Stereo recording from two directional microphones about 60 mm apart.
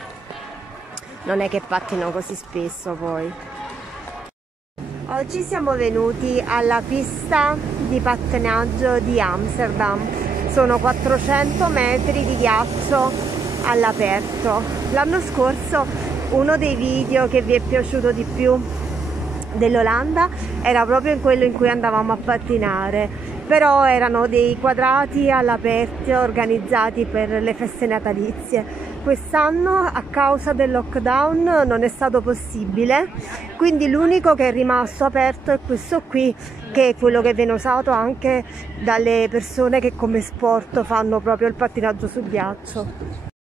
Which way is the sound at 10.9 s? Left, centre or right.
Right.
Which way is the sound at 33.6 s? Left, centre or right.
Centre.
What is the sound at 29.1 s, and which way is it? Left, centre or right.
A woman's voice, centre.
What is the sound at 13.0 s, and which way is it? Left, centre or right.
Vehicle, right.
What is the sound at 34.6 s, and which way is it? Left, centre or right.
A woman's voice, centre.